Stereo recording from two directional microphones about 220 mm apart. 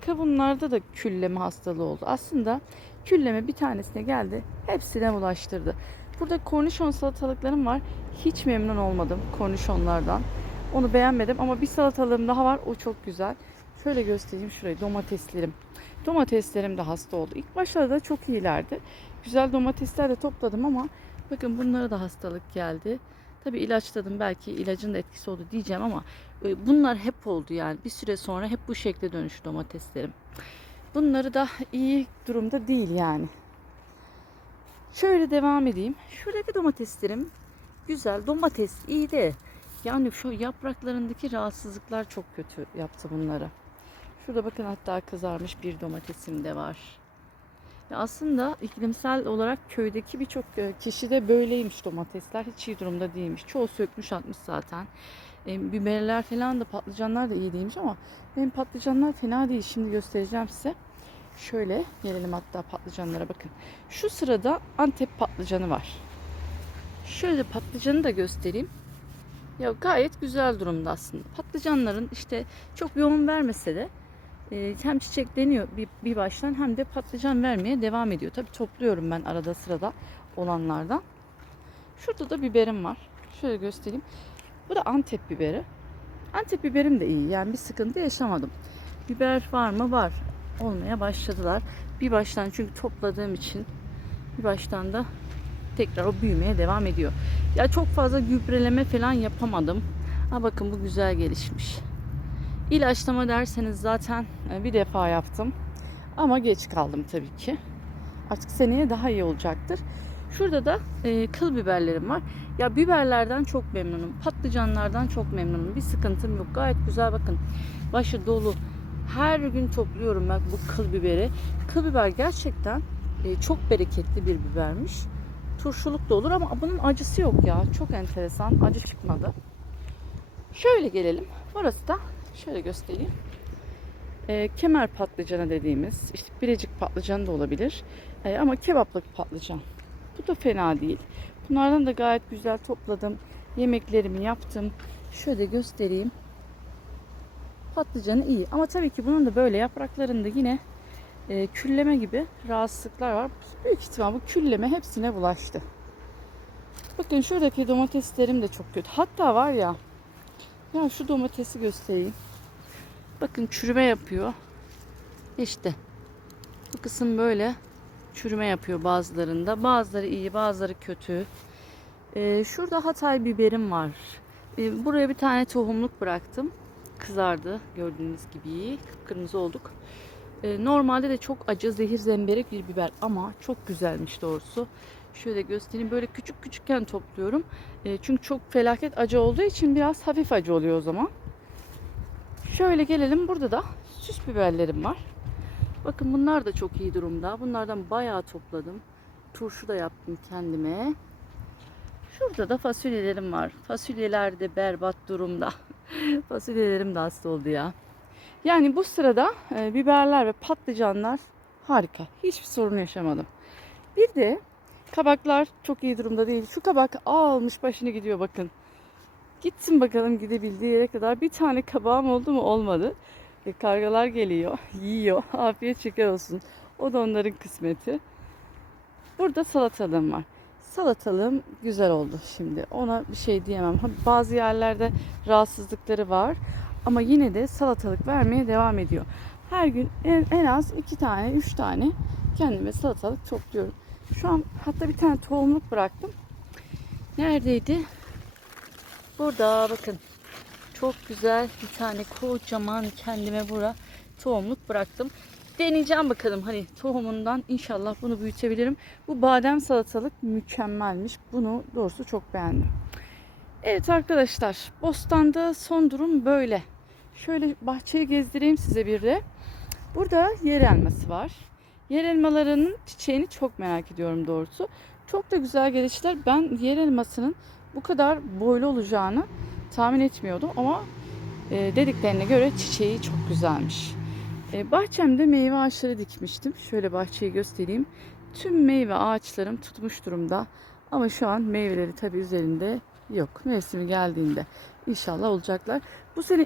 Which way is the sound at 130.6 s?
Centre (ahead or behind).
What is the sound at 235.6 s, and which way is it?
Speech, 20° right (ahead or behind).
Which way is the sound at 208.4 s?
5° right (ahead or behind).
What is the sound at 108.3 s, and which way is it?
Speech, 15° right (ahead or behind).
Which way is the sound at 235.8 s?
5° right (ahead or behind).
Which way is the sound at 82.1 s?
Centre (ahead or behind).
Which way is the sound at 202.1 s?
5° right (ahead or behind).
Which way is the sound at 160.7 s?
25° right (ahead or behind).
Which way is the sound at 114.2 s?
5° left (ahead or behind).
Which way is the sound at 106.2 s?
20° right (ahead or behind).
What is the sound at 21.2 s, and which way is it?
A woman's voice, centre (ahead or behind).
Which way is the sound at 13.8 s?
15° right (ahead or behind).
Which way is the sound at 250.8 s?
Centre (ahead or behind).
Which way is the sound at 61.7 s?
15° right (ahead or behind).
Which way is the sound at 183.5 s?
10° left (ahead or behind).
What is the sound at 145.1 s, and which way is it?
Speech, 15° left (ahead or behind).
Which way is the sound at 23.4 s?
Centre (ahead or behind).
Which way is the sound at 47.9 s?
Centre (ahead or behind).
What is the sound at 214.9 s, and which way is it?
Speech, centre (ahead or behind).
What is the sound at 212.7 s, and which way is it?
Speech, 5° right (ahead or behind).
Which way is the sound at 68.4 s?
Centre (ahead or behind).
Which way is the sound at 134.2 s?
5° right (ahead or behind).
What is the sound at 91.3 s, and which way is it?
Speech, 10° right (ahead or behind).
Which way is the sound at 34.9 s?
10° right (ahead or behind).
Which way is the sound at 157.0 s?
20° right (ahead or behind).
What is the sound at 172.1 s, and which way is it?
Speech, 10° right (ahead or behind).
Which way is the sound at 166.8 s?
5° left (ahead or behind).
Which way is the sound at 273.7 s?
5° right (ahead or behind).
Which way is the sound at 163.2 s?
5° right (ahead or behind).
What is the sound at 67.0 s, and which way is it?
Speech, centre (ahead or behind).